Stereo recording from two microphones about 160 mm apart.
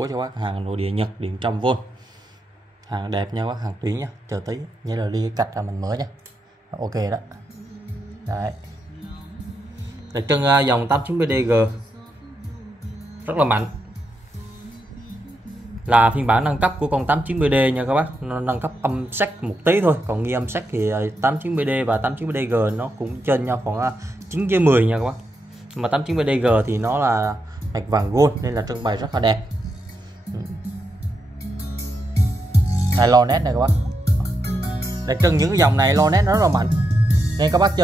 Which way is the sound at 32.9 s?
25° right (ahead or behind).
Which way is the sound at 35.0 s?
20° right (ahead or behind).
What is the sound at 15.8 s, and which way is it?
Speech, 10° right (ahead or behind).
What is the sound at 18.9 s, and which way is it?
Speech, 10° right (ahead or behind).